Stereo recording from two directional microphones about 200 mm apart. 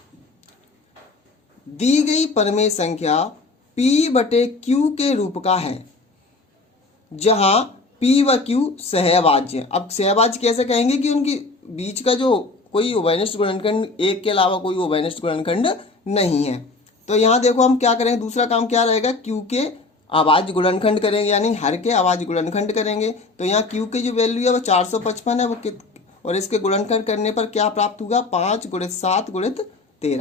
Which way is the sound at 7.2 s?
30° left (ahead or behind).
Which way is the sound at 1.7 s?
35° left (ahead or behind).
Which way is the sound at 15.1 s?
25° left (ahead or behind).